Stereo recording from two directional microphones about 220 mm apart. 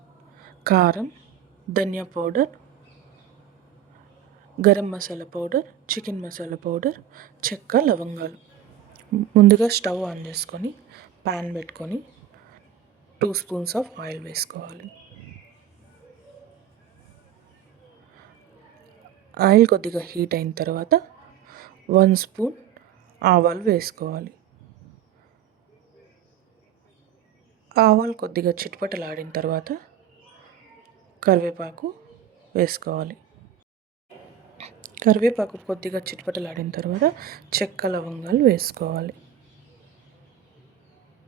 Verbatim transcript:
కారం, ధనియా powder, garam masala powder, chicken masala powder, చెక్క, లవంగాలు. ముందుగా స్టవ్ ఆన్ చేసుకొని ప్యాన్ పెట్టుకొని టూ స్పూన్స్ ఆఫ్ ఆయిల్ వేసుకోవాలి. ఆయిల్ కొద్దిగా హీట్ అయిన తర్వాత వన్ స్పూన్ ఆవాలు వేసుకోవాలి. ఆవాలు కొద్దిగా చిట్పటలాడిన తర్వాత కరివేపాకు వేసుకోవాలి. కరివేపాకు కొద్దిగా చిట్పటలాడిన తర్వాత చెక్క, లవంగాలు వేసుకోవాలి.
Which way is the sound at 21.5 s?
40° right (ahead or behind).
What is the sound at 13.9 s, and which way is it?
A woman's voice, 45° right (ahead or behind).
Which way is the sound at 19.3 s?
45° right (ahead or behind).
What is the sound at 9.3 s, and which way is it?
A woman's voice, 45° right (ahead or behind).